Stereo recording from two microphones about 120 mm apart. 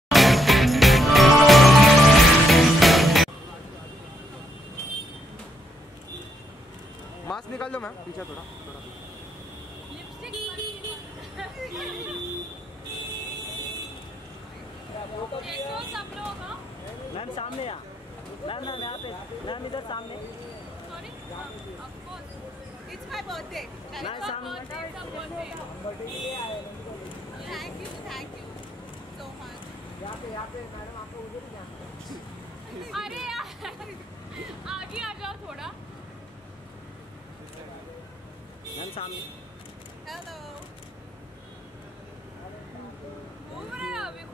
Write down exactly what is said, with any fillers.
Mask निकाल दो ma'am, पीछे थोड़ा थोड़ा मैम सामने यहाँ मैम मैम यहाँ पे मैम इधर सामने sorry it's my birthday ma'am सामने thank you thank you so much यहाँ पे यहाँ पे मैडम आपको उधर ही जाना अरे यार आगे आ जाओ थोड़ा मैम सामने हेलो घूम रहे हैं अभी।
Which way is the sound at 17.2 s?
55° left (ahead or behind).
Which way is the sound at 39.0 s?
55° left (ahead or behind).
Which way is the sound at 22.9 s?
Centre (ahead or behind).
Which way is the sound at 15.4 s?
5° right (ahead or behind).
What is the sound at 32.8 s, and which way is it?
Speech, centre (ahead or behind).